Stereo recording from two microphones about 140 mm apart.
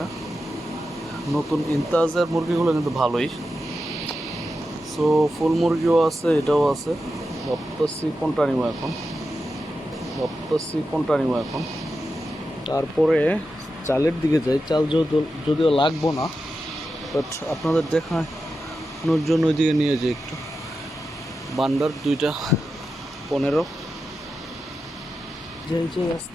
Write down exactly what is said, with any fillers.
নতুন ইনতাজের মুরগিগুলো কিন্তু ভালোই। সো ফুল মুরগিও আছে, এটাও আছে। ভাবতেছি কোনটা নিব এখন ভাবতেছি কোনটা নিব এখন তারপরে চালের দিকে যাই। চাল যদিও যদিও লাগবো না, বাট আপনাদের দেখানোর জন্য ওই দিকে নিয়ে যাই একটু। বান্ডার দুইটা পনেরো যাই যাই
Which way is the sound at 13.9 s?
25° left (ahead or behind).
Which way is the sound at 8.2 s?
5° right (ahead or behind).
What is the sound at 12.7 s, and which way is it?
Speech, 10° left (ahead or behind).